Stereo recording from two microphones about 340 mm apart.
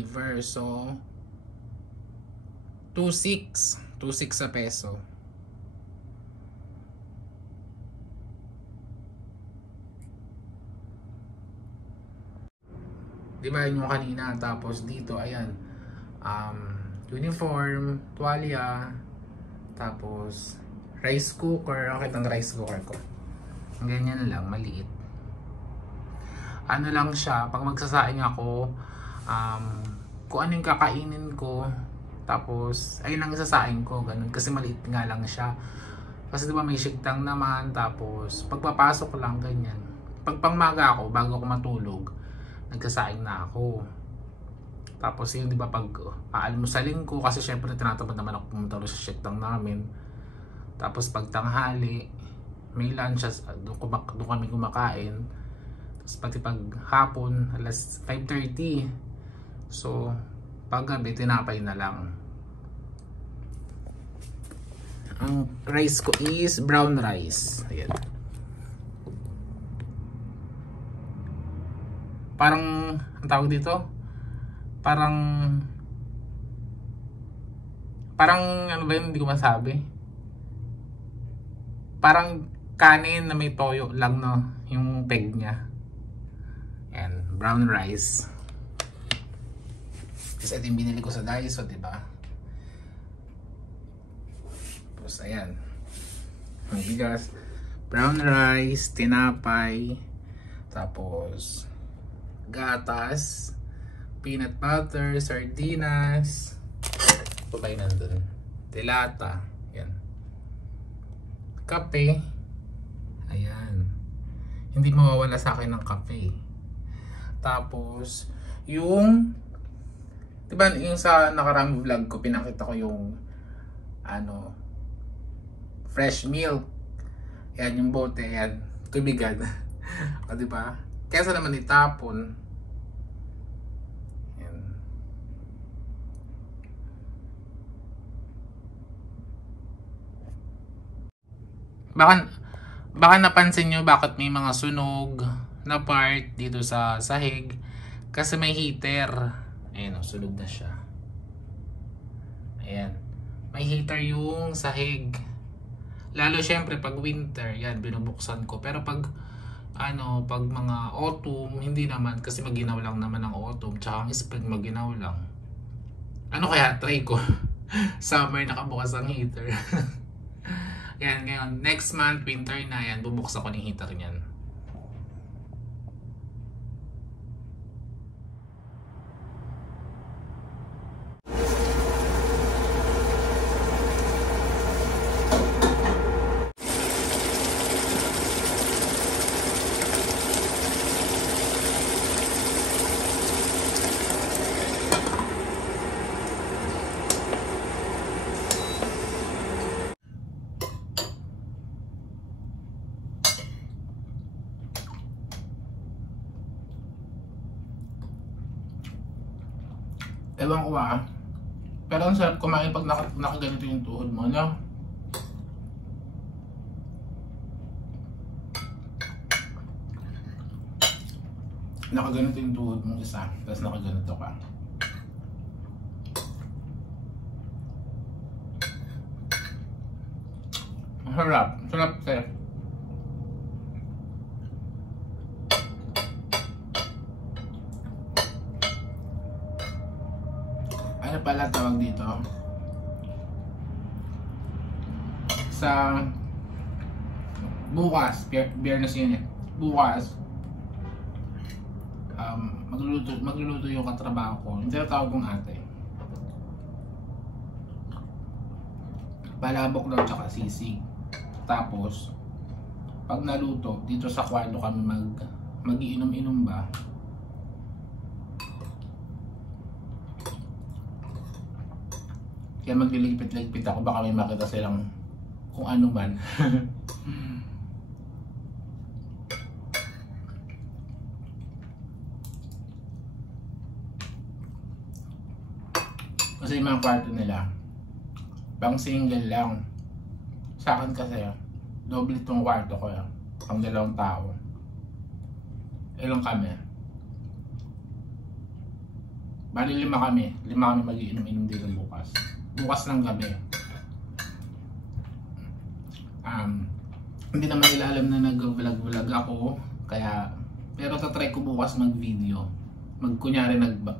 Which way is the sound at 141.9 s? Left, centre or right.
Centre.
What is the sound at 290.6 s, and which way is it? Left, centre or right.
A man's voice, centre.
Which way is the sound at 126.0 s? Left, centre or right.
Centre.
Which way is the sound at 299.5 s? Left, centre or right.
Centre.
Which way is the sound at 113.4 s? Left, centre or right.
Left.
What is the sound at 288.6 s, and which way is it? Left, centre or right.
A man's voice, centre.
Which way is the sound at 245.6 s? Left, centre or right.
Centre.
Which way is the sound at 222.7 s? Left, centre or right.
Centre.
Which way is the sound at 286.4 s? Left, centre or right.
Centre.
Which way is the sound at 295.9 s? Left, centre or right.
Centre.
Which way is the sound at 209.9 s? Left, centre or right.
Centre.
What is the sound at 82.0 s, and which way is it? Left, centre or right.
A woman's voice, centre.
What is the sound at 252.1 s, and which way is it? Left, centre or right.
A man's voice, centre.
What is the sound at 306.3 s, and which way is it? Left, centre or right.
A man's voice, centre.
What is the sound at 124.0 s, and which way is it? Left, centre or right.
Speech, centre.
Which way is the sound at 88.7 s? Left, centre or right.
Centre.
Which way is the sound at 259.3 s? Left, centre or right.
Centre.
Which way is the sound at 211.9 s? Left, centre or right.
Centre.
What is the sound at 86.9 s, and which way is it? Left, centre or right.
Speech, centre.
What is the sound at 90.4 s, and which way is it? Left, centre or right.
Speech, centre.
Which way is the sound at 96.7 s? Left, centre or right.
Centre.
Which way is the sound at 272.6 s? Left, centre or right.
Centre.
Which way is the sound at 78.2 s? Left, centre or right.
Centre.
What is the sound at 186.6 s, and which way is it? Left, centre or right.
Ratchet, centre.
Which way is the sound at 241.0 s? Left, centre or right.
Centre.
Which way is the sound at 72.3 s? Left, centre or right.
Centre.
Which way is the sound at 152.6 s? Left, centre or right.
Centre.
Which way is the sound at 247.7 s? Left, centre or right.
Centre.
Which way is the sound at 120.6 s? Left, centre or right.
Centre.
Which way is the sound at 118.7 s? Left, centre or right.
Centre.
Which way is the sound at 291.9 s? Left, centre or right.
Centre.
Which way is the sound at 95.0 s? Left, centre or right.
Centre.